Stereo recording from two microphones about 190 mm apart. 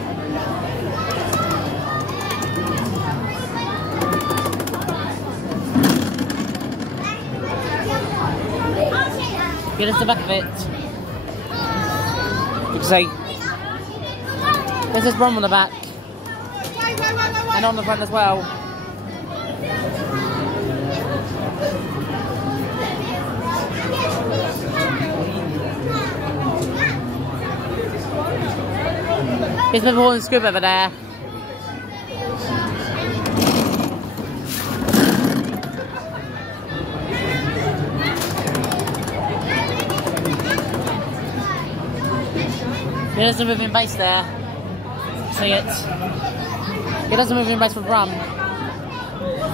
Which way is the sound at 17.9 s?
10° right (ahead or behind).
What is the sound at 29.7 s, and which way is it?
Speech, 25° right (ahead or behind).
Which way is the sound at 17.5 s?
25° right (ahead or behind).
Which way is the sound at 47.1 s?
20° right (ahead or behind).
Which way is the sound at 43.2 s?
35° right (ahead or behind).